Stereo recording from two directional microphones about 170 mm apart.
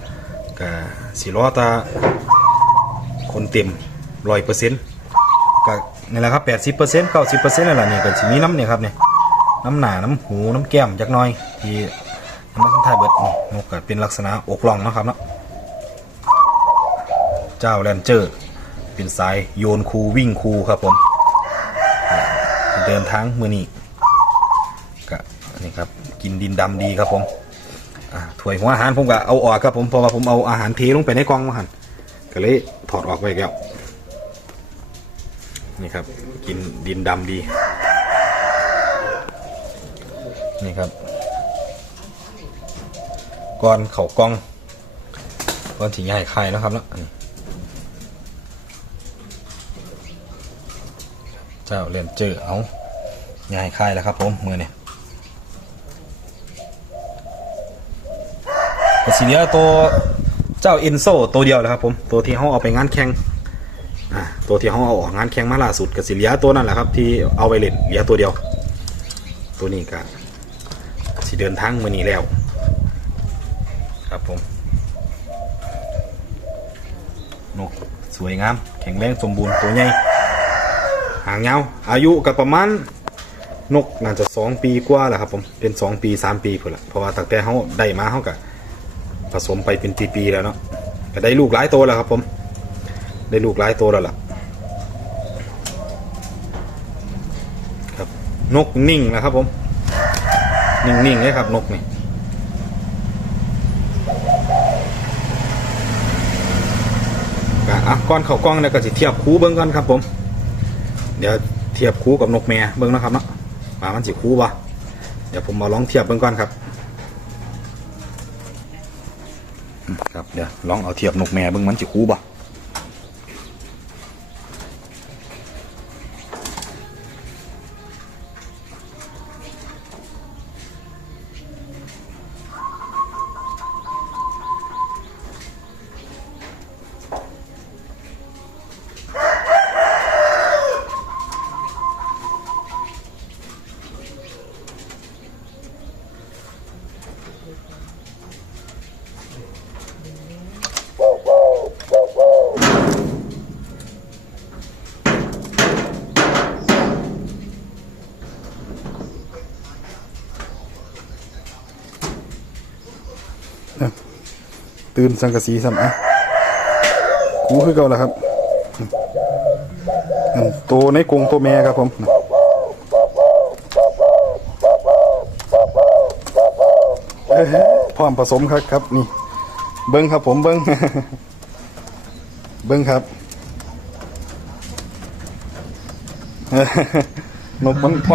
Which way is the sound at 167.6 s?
10° left (ahead or behind).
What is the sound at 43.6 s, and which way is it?
Speech, 25° right (ahead or behind).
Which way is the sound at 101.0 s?
15° left (ahead or behind).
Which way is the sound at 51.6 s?
25° right (ahead or behind).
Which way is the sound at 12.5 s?
5° left (ahead or behind).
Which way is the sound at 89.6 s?
Centre (ahead or behind).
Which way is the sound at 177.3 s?
10° left (ahead or behind).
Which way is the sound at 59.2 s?
35° right (ahead or behind).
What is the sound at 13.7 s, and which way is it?
Speech, 5° left (ahead or behind).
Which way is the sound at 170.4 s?
10° left (ahead or behind).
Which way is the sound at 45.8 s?
20° right (ahead or behind).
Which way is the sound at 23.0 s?
5° left (ahead or behind).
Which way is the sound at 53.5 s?
40° right (ahead or behind).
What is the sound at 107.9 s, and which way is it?
Speech, 5° left (ahead or behind).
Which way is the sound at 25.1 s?
5° left (ahead or behind).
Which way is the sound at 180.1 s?
15° left (ahead or behind).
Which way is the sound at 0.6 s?
Centre (ahead or behind).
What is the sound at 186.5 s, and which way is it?
Speech, 15° left (ahead or behind).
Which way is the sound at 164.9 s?
15° left (ahead or behind).